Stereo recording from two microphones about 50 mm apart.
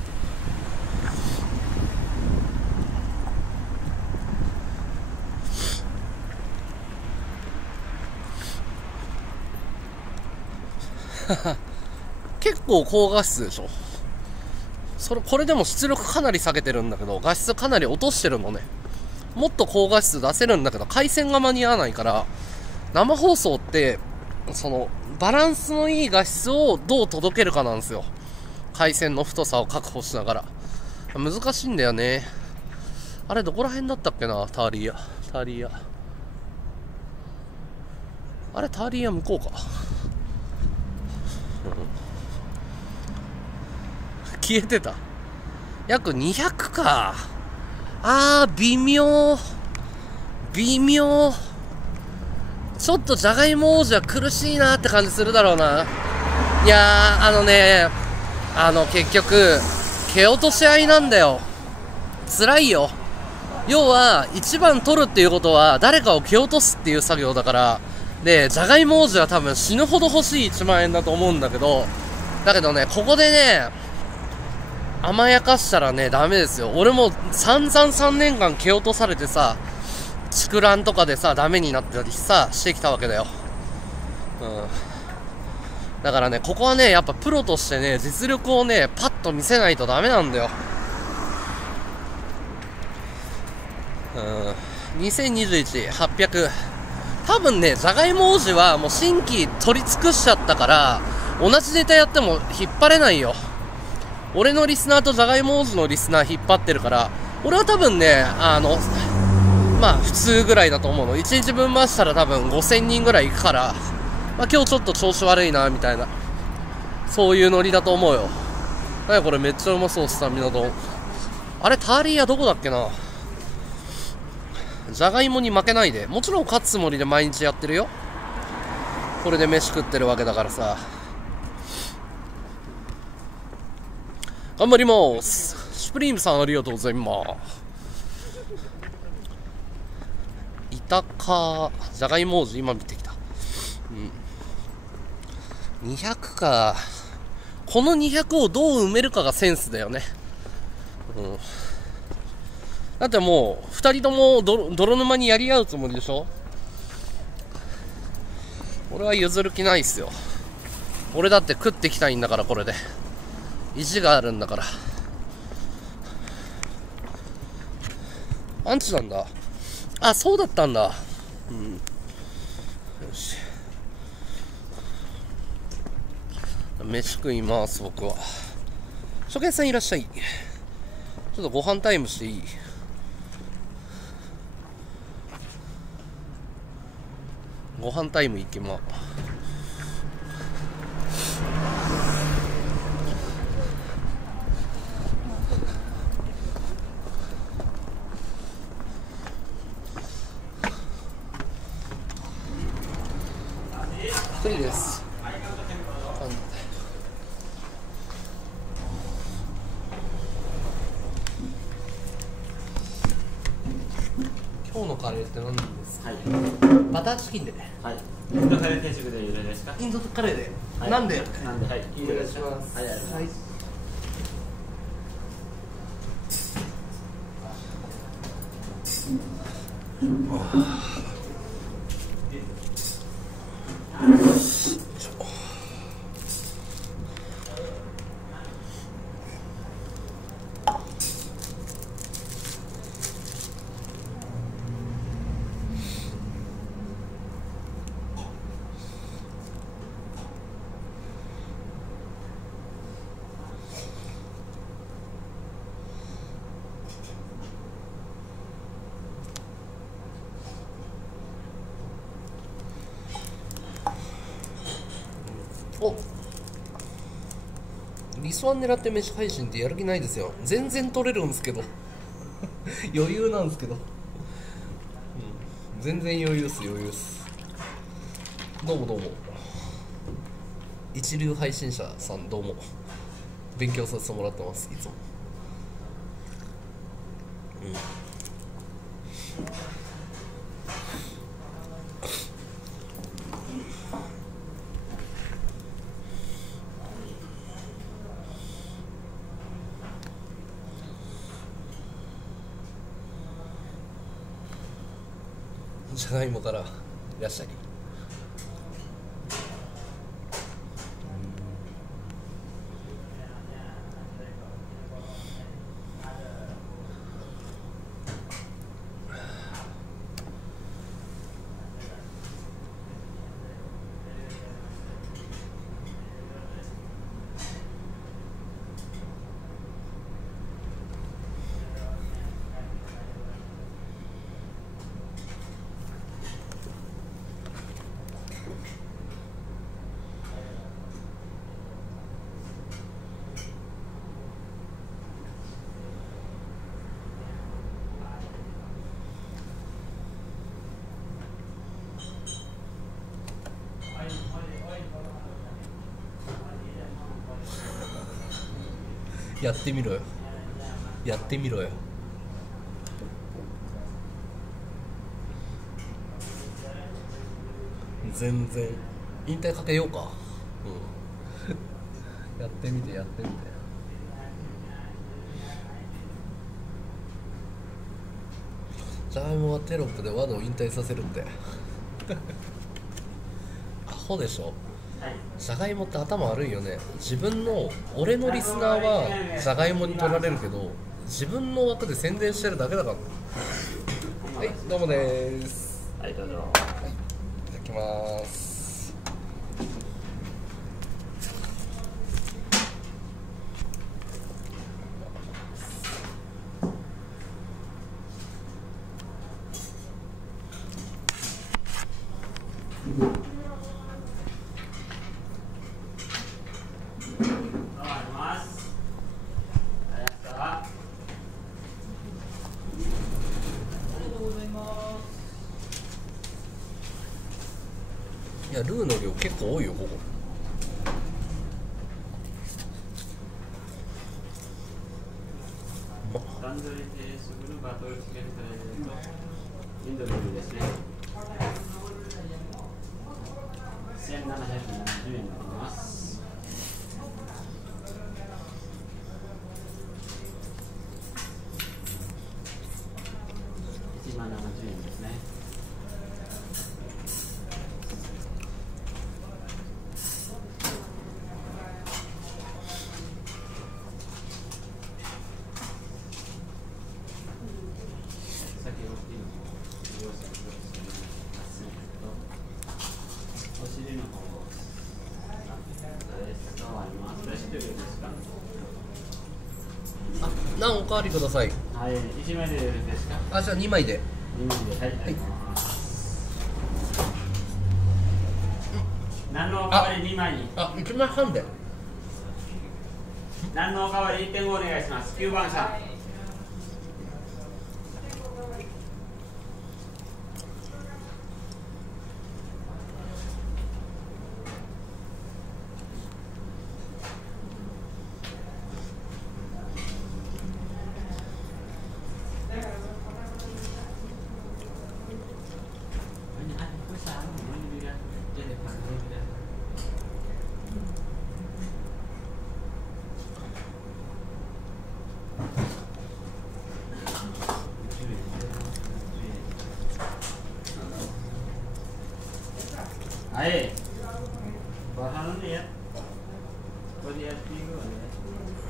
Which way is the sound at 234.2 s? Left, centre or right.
Right.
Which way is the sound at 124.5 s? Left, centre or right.
Centre.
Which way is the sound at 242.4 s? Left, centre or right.
Centre.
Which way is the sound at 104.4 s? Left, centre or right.
Centre.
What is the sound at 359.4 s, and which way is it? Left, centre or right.
A man's voice, centre.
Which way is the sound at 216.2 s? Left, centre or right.
Centre.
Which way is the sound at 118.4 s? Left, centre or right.
Left.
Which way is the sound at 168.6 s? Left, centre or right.
Centre.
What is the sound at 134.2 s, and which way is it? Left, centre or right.
Speech, centre.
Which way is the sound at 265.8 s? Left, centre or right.
Centre.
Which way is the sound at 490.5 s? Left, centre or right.
Centre.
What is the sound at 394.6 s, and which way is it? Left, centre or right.
Speech, centre.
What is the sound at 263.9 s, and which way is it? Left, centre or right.
Chopping, right.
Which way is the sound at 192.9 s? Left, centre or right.
Centre.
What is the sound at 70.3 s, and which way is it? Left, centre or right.
Speech, centre.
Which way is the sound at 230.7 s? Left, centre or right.
Centre.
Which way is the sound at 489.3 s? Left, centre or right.
Centre.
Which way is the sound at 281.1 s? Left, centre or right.
Centre.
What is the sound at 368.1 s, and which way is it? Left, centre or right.
A man's voice, centre.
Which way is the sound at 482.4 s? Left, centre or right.
Centre.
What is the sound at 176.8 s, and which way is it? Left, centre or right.
Speech, centre.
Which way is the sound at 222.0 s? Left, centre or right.
Left.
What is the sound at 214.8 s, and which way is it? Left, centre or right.
A man's voice, left.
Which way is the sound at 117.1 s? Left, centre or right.
Centre.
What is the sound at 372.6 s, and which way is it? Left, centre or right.
Speech, centre.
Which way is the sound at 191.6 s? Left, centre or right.
Left.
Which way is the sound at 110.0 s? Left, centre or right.
Centre.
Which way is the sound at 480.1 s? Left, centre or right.
Centre.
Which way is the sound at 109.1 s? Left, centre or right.
Left.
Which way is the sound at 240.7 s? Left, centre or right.
Right.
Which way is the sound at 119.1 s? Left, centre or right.
Centre.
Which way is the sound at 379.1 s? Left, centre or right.
Centre.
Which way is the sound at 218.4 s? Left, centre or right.
Left.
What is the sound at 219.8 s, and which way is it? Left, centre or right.
A man's voice, centre.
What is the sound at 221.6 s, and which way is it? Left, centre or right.
Speech, left.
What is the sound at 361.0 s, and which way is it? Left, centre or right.
A man's voice, centre.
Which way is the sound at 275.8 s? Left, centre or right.
Centre.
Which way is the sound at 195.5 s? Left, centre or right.
Centre.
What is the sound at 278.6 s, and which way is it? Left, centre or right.
Speech, centre.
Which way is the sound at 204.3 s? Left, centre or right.
Centre.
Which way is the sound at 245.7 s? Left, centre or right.
Centre.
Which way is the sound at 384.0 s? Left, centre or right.
Centre.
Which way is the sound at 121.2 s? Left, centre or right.
Centre.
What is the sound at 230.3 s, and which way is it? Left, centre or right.
Speech, right.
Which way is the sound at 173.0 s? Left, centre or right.
Centre.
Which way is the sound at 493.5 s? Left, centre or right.
Left.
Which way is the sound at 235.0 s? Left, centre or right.
Centre.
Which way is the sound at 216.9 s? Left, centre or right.
Left.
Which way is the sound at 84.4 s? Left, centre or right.
Centre.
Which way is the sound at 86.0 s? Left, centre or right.
Centre.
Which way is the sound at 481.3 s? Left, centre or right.
Centre.